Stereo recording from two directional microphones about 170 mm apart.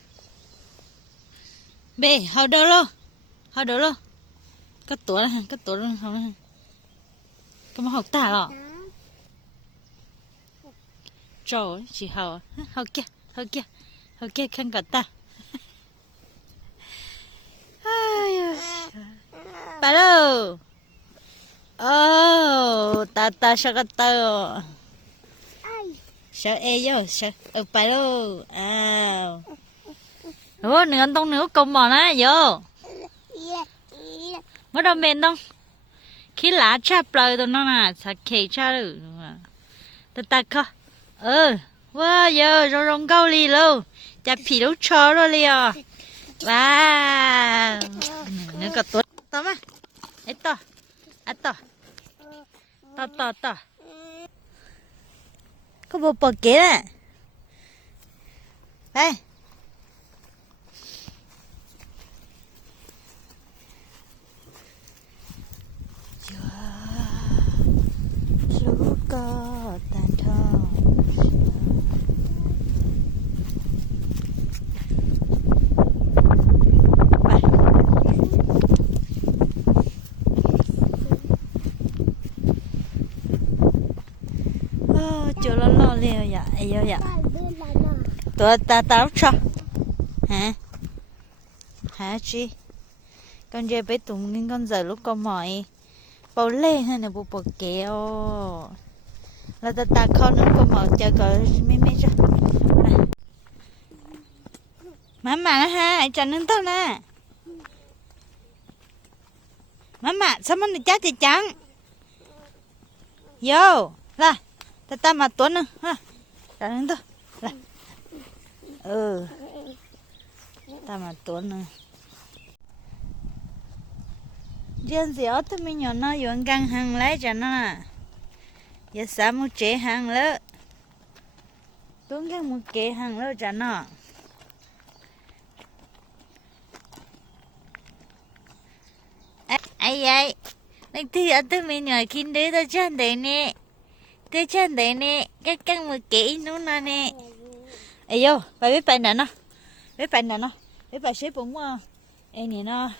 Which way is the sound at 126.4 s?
Centre (ahead or behind).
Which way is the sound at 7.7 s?
35° left (ahead or behind).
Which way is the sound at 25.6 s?
50° left (ahead or behind).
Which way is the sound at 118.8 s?
15° left (ahead or behind).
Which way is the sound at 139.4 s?
Centre (ahead or behind).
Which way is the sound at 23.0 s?
25° left (ahead or behind).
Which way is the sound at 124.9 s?
15° left (ahead or behind).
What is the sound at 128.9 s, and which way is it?
Speech, centre (ahead or behind).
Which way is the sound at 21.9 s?
35° left (ahead or behind).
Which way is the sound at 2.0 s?
45° left (ahead or behind).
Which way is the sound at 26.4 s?
45° left (ahead or behind).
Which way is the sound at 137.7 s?
5° left (ahead or behind).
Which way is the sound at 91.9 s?
10° left (ahead or behind).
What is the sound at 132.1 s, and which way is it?
Speech, 15° left (ahead or behind).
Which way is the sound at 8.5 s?
50° left (ahead or behind).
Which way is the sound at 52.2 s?
30° left (ahead or behind).